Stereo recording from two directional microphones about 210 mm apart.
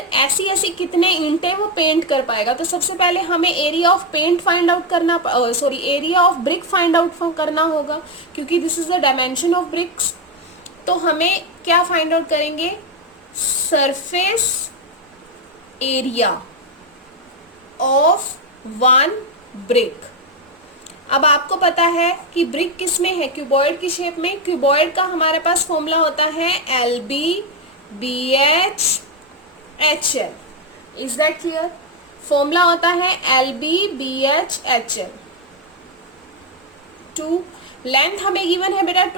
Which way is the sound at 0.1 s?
25° left (ahead or behind).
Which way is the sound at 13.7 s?
35° left (ahead or behind).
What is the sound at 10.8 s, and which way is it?
A woman's voice, 35° left (ahead or behind).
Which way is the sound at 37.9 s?
25° left (ahead or behind).